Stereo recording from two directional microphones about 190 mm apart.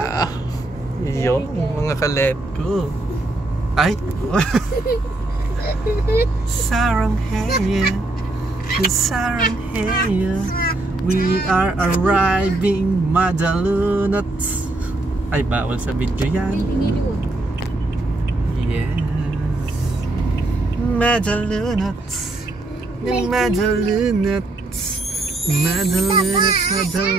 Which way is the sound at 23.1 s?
5° right (ahead or behind).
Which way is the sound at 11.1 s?
55° left (ahead or behind).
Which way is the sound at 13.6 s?
10° right (ahead or behind).